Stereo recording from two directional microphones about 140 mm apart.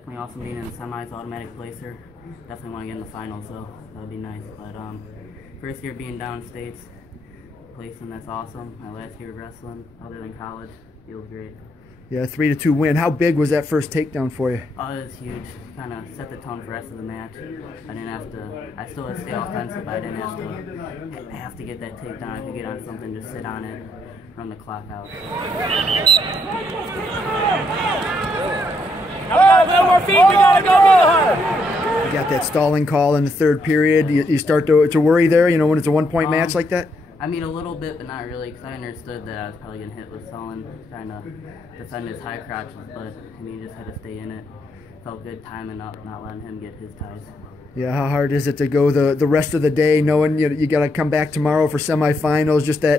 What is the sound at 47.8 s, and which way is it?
A man's voice, 10° right (ahead or behind).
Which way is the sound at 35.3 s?
20° right (ahead or behind).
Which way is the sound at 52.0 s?
15° right (ahead or behind).